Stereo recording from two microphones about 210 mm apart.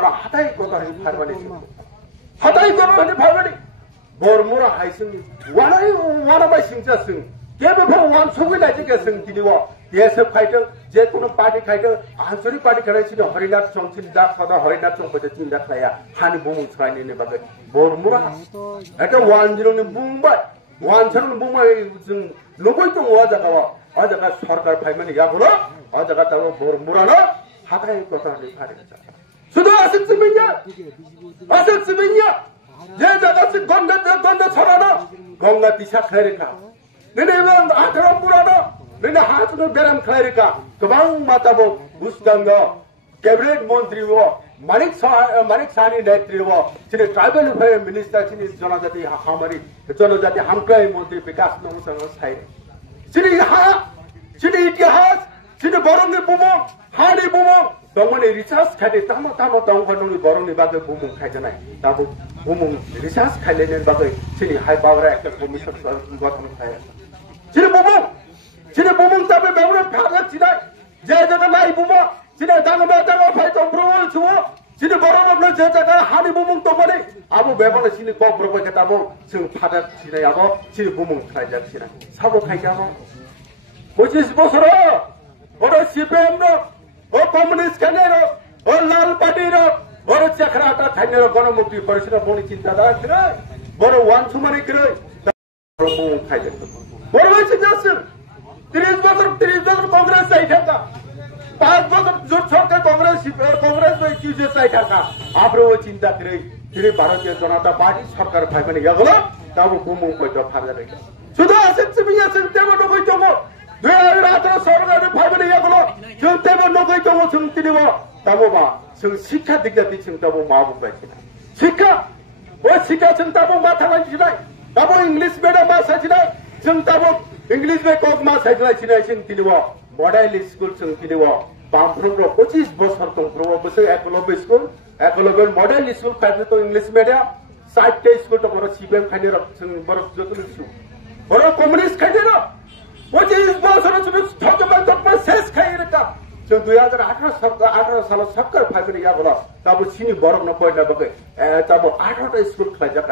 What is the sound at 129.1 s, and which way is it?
A man's voice, 50° right (ahead or behind).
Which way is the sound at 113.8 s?
70° right (ahead or behind).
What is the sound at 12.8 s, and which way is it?
A man's voice, 60° right (ahead or behind).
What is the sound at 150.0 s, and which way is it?
A man's voice, 45° right (ahead or behind).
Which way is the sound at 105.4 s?
45° right (ahead or behind).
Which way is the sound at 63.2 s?
55° right (ahead or behind).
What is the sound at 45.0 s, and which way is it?
A woman's voice, 45° right (ahead or behind).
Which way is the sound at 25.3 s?
65° right (ahead or behind).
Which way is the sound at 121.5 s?
70° right (ahead or behind).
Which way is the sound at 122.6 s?
70° right (ahead or behind).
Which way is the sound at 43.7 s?
55° right (ahead or behind).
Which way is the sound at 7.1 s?
50° right (ahead or behind).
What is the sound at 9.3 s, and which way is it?
A man's voice, 60° right (ahead or behind).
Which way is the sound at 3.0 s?
45° right (ahead or behind).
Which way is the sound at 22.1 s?
60° right (ahead or behind).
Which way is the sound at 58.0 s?
45° right (ahead or behind).